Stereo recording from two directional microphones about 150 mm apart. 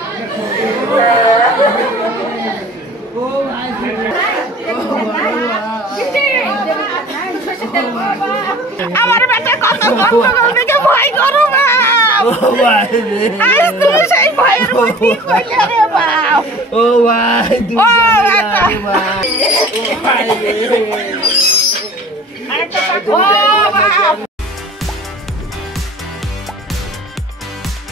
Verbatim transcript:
আমার বেটা কত গন্ডগোল দেখে ভয় করো বাপ। ও ভাই রে আজ তুমি সেই ভয়ের মধ্যে কইলে রে বাপ। ও ভাই তুমি জানো রে বাপ। ও ভাই রে আরে তো ও বাপ।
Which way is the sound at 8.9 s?
15° left (ahead or behind).